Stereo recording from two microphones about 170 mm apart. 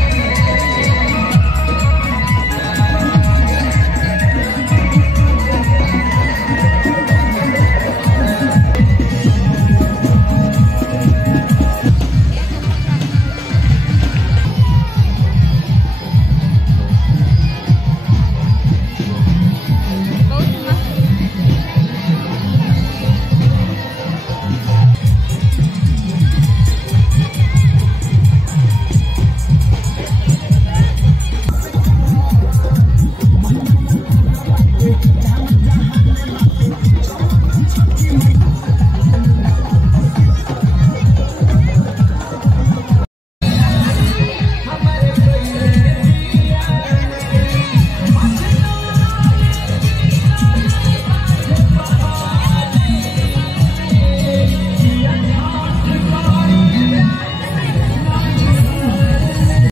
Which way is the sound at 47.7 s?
20° right (ahead or behind).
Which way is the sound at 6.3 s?
65° left (ahead or behind).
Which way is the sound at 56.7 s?
20° right (ahead or behind).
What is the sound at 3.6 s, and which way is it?
Music, 40° left (ahead or behind).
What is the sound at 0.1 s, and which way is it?
Music, 40° left (ahead or behind).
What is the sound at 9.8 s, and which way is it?
Music, 40° left (ahead or behind).